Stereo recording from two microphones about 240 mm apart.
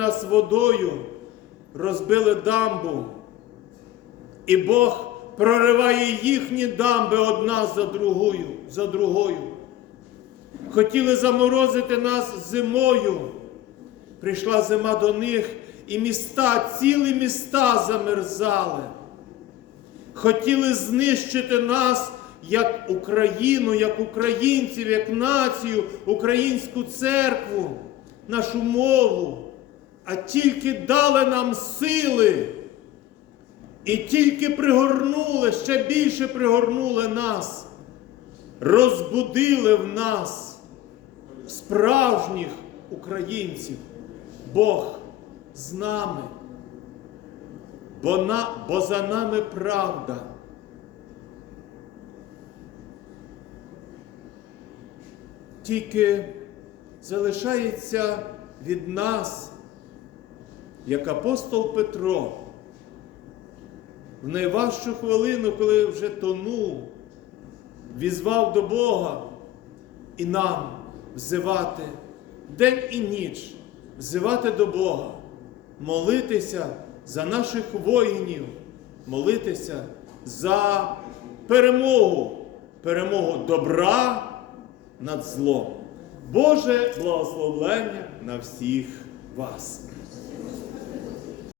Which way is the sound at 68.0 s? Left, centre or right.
Centre.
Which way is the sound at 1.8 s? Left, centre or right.
Centre.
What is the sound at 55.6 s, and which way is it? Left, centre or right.
A man's voice, centre.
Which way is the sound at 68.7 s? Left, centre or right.
Centre.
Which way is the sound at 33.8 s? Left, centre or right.
Centre.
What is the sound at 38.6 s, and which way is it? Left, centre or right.
A man's voice, centre.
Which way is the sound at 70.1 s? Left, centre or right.
Centre.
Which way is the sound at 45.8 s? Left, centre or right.
Centre.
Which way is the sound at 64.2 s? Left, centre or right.
Centre.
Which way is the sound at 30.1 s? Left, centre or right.
Centre.